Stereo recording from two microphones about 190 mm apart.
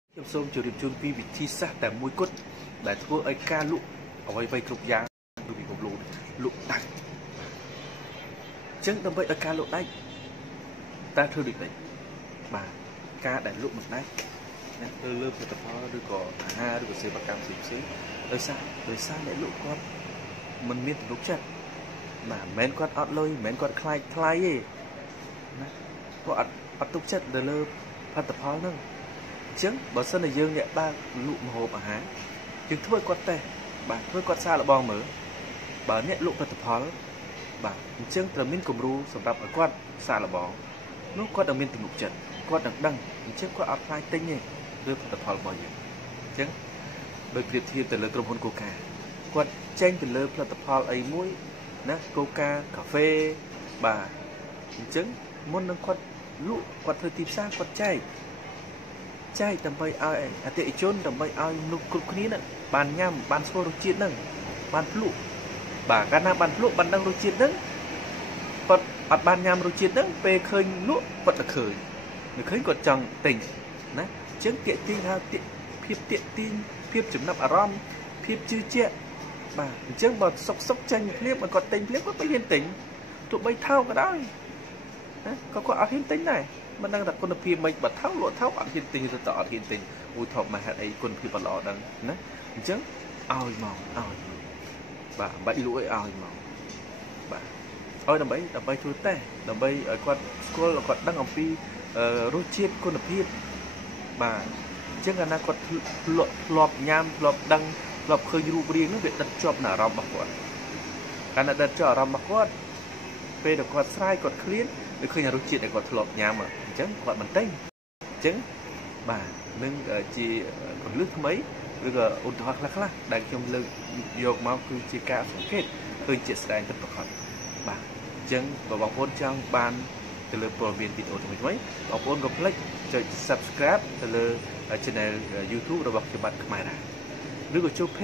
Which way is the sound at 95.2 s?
15° right (ahead or behind).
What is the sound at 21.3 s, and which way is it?
Speech, 15° right (ahead or behind).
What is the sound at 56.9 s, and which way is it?
Speech, 15° right (ahead or behind).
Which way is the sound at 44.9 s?
10° right (ahead or behind).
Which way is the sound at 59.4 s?
10° right (ahead or behind).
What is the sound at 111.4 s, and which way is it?
Speech, 10° right (ahead or behind).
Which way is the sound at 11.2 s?
10° right (ahead or behind).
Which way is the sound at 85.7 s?
10° right (ahead or behind).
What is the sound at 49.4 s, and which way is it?
Speech, 15° right (ahead or behind).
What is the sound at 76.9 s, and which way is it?
Speech, 10° right (ahead or behind).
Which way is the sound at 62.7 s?
10° right (ahead or behind).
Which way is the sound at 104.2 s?
15° right (ahead or behind).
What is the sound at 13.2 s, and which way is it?
Speech, 15° right (ahead or behind).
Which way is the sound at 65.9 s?
10° right (ahead or behind).